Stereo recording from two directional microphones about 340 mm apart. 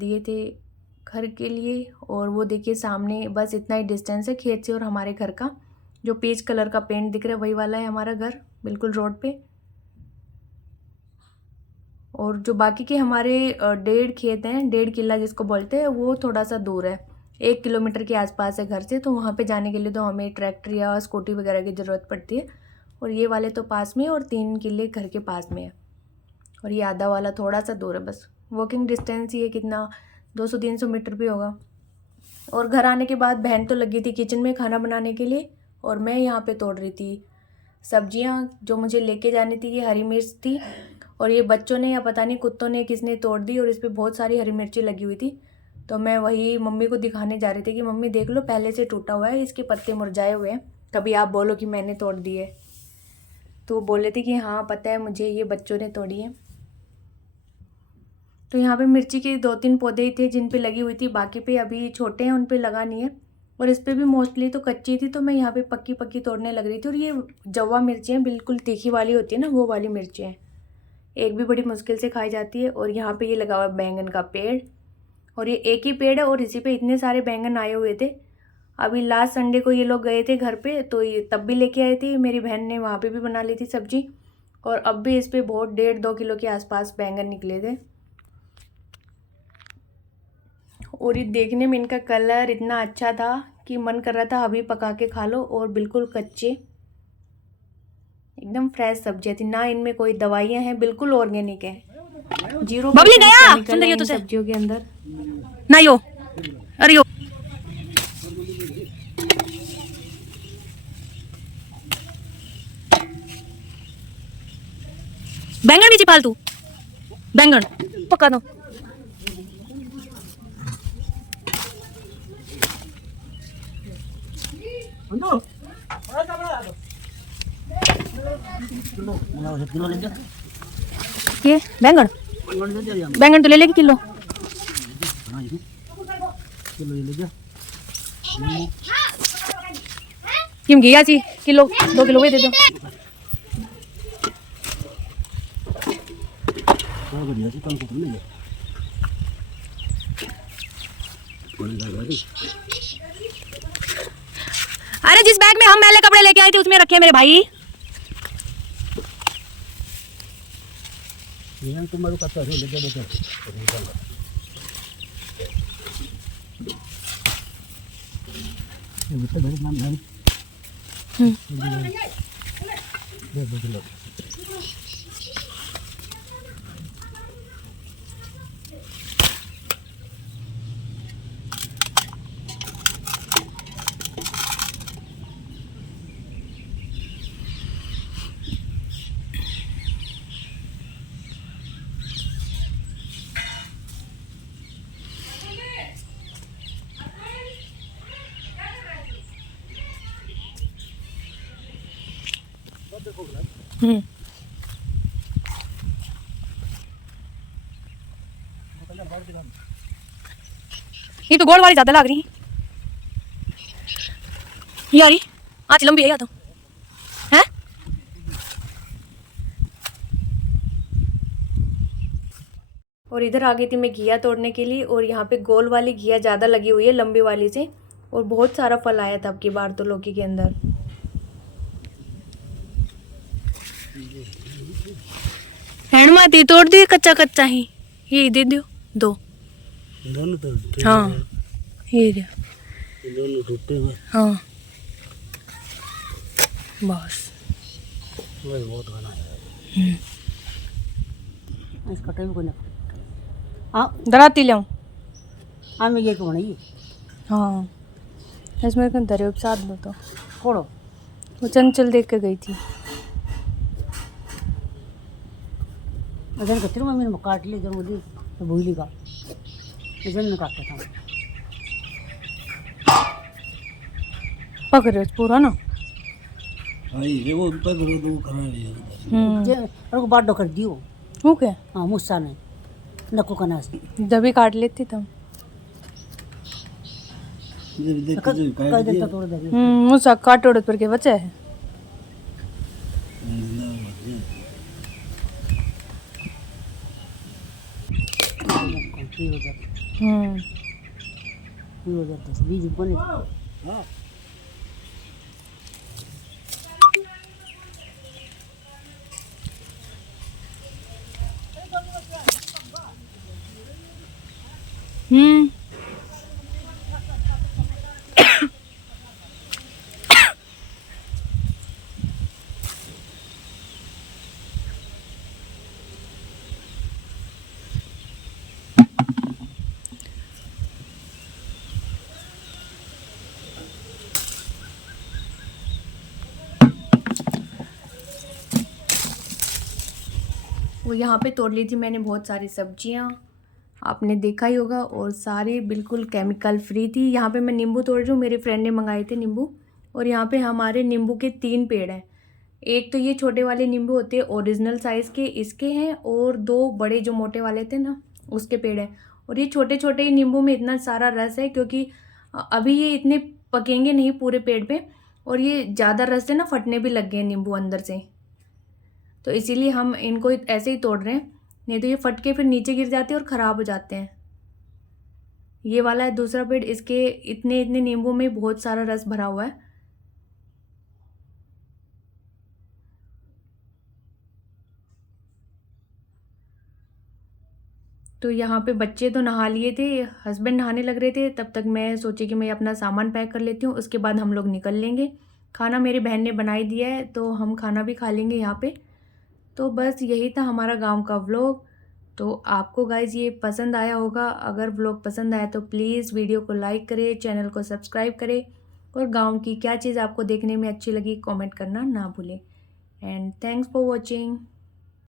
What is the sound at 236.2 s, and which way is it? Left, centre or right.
Speech, centre.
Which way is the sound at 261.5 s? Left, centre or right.
Centre.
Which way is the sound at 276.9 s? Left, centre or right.
Centre.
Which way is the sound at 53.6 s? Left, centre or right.
Centre.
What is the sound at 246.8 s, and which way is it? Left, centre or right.
Speech, centre.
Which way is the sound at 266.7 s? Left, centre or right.
Centre.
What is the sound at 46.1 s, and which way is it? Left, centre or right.
A woman's voice, centre.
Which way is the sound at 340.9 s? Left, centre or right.
Centre.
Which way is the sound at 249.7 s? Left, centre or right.
Centre.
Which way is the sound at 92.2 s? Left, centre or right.
Centre.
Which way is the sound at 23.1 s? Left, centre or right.
Centre.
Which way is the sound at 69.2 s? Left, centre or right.
Centre.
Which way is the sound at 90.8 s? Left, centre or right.
Centre.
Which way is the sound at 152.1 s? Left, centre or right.
Right.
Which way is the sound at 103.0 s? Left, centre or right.
Centre.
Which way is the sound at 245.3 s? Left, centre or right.
Right.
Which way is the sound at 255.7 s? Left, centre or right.
Centre.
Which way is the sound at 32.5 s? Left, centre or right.
Centre.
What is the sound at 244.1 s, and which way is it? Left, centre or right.
Speech, centre.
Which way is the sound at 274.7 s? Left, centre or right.
Centre.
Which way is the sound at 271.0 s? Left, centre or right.
Centre.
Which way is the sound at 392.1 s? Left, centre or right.
Centre.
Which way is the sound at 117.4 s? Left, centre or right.
Centre.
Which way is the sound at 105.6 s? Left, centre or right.
Centre.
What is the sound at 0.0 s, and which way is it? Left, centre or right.
Speech, centre.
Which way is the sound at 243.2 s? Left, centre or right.
Right.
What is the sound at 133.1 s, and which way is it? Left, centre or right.
A woman's voice, centre.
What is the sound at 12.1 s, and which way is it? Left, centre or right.
Speech, centre.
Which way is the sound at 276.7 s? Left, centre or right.
Centre.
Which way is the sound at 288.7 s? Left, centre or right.
Centre.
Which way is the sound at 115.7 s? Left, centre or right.
Centre.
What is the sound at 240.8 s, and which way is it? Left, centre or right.
Speech, centre.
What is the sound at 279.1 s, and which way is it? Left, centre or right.
A woman's voice, centre.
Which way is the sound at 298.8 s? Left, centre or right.
Right.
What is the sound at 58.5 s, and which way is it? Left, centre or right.
A woman's voice, centre.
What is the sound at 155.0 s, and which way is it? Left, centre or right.
A woman's voice, centre.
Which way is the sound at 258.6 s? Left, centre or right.
Centre.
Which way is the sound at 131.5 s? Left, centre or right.
Centre.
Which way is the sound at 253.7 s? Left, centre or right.
Centre.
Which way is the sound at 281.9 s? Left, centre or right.
Centre.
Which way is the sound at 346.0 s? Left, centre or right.
Centre.